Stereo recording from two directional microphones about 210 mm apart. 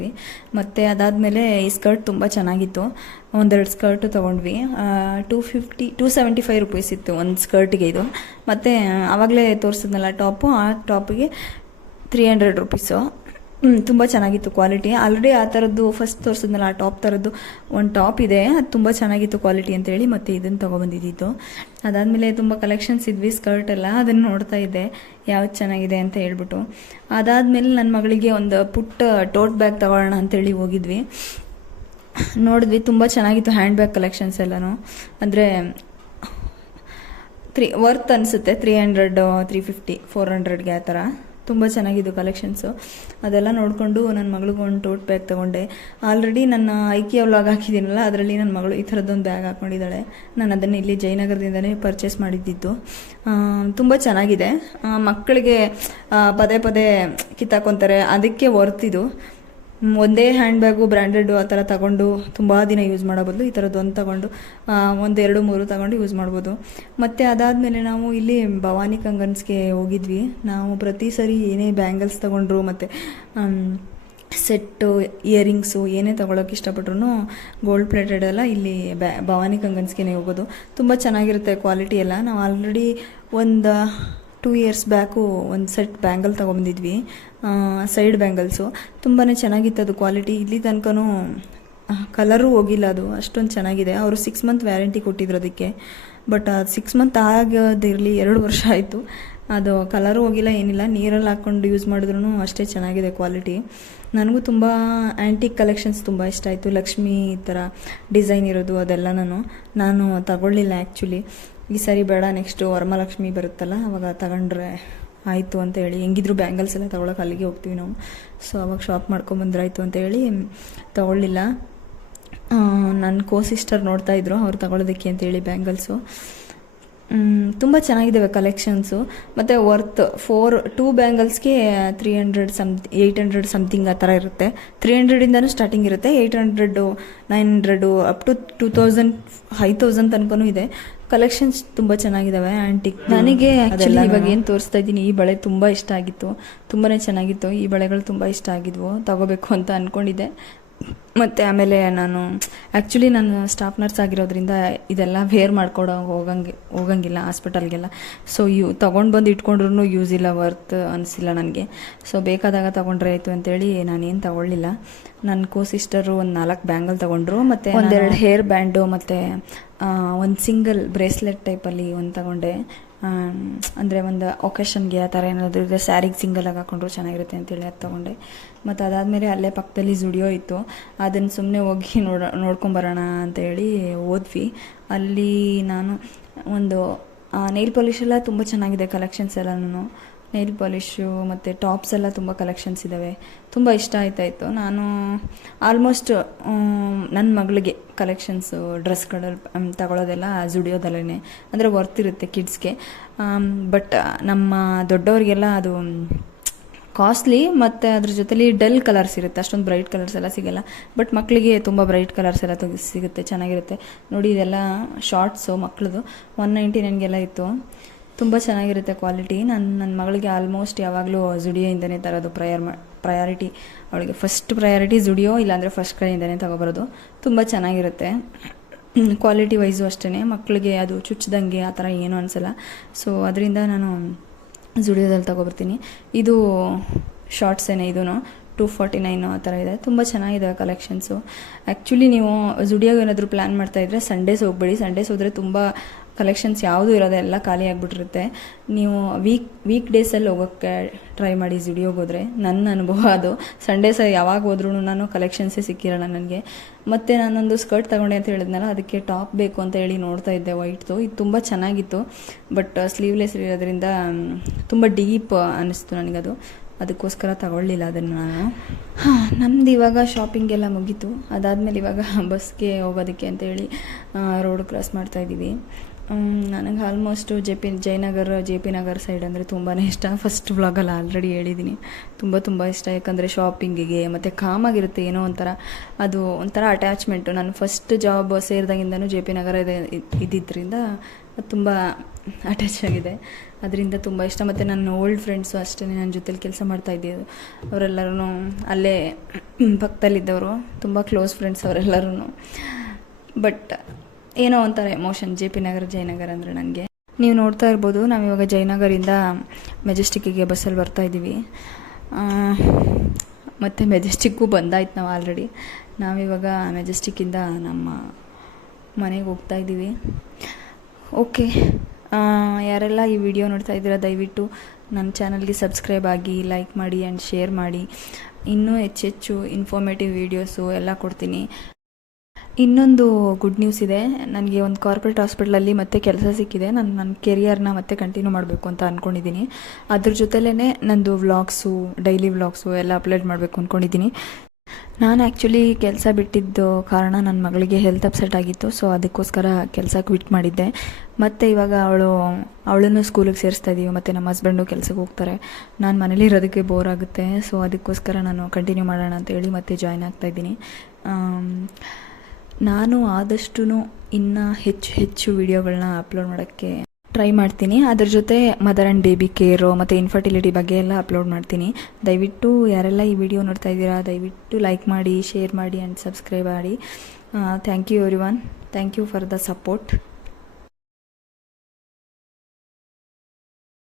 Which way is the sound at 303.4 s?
45° left (ahead or behind).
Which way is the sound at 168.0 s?
50° left (ahead or behind).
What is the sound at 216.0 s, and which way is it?
A woman's voice, 40° left (ahead or behind).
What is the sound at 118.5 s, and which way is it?
A woman's voice, 50° left (ahead or behind).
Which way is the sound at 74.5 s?
50° left (ahead or behind).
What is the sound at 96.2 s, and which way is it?
A woman's voice, 50° left (ahead or behind).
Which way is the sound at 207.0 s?
45° left (ahead or behind).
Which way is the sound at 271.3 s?
40° left (ahead or behind).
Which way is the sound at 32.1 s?
45° left (ahead or behind).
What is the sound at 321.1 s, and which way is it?
Speech, 45° left (ahead or behind).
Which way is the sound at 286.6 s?
50° left (ahead or behind).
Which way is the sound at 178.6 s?
40° left (ahead or behind).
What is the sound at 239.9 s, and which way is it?
A woman's voice, 40° left (ahead or behind).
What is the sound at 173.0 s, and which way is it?
A woman's voice, 40° left (ahead or behind).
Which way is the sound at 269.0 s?
45° left (ahead or behind).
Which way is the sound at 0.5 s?
50° left (ahead or behind).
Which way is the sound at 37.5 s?
45° left (ahead or behind).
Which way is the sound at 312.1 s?
45° left (ahead or behind).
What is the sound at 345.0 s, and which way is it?
Speech, 55° left (ahead or behind).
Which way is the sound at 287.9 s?
40° left (ahead or behind).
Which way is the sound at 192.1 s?
40° left (ahead or behind).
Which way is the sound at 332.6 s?
40° left (ahead or behind).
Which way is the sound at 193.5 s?
45° left (ahead or behind).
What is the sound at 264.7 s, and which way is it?
A woman's voice, 40° left (ahead or behind).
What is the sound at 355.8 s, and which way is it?
Speech, 50° left (ahead or behind).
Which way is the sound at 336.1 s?
45° left (ahead or behind).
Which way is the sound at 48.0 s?
45° left (ahead or behind).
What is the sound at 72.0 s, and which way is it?
A woman's voice, 45° left (ahead or behind).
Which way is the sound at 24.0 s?
45° left (ahead or behind).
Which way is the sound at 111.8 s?
45° left (ahead or behind).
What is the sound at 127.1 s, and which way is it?
A woman's voice, 40° left (ahead or behind).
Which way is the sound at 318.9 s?
40° left (ahead or behind).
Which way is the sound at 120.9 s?
45° left (ahead or behind).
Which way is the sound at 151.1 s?
50° left (ahead or behind).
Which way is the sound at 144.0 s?
40° left (ahead or behind).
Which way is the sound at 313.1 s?
45° left (ahead or behind).